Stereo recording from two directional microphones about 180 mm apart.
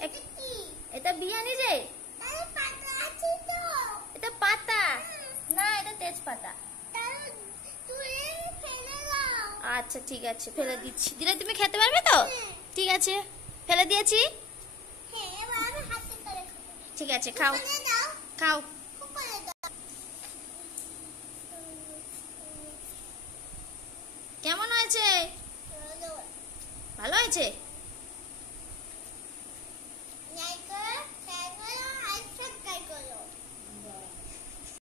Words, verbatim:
এটা বিয়া নিজে এটা পাতা না এটা তেজপাতা আচ্ছা ঠিক আছে ফেলে দিচ্ছি দিলে তুমি খেতে পারবে তো ঠিক আছে ফেলে দিয়েছি ঠিক আছে খাও খাও কেমন হয়েছে ভালো হয়েছে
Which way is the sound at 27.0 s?
20° right (ahead or behind).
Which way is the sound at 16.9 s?
15° right (ahead or behind).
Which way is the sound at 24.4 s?
20° right (ahead or behind).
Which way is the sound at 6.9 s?
55° right (ahead or behind).